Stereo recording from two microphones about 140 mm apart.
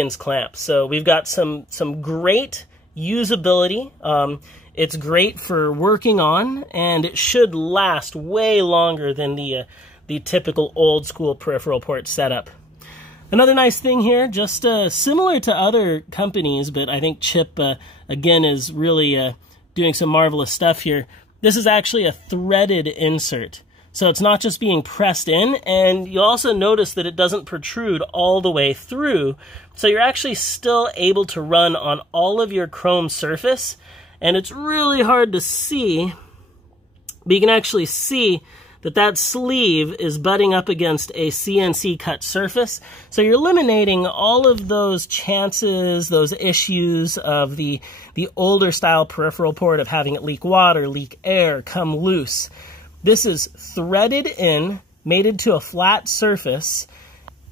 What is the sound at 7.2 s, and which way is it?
Speech, 5° left (ahead or behind).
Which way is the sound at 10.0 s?
Centre (ahead or behind).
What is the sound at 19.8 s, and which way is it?
Speech, 35° left (ahead or behind).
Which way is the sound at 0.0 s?
5° left (ahead or behind).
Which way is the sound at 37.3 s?
5° right (ahead or behind).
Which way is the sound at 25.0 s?
40° left (ahead or behind).